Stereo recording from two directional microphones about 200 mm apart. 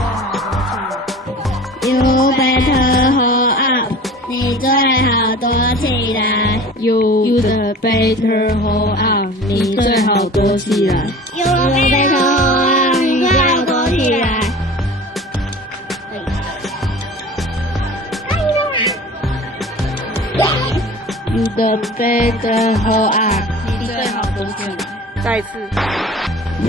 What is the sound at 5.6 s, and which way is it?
Music, 80° left.